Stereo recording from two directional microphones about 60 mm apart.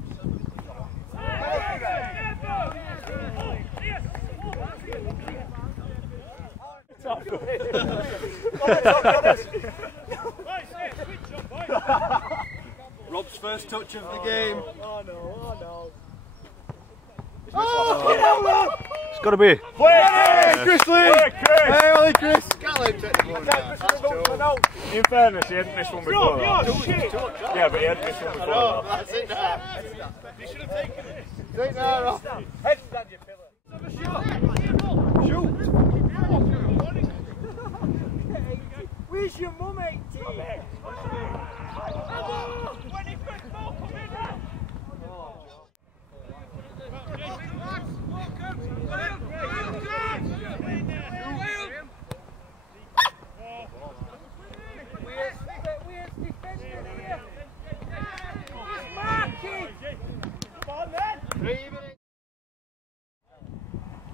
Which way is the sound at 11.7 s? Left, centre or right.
Left.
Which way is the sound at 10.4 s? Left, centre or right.
Left.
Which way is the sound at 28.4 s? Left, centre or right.
Right.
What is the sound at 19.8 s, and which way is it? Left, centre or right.
Speech, left.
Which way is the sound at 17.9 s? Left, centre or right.
Left.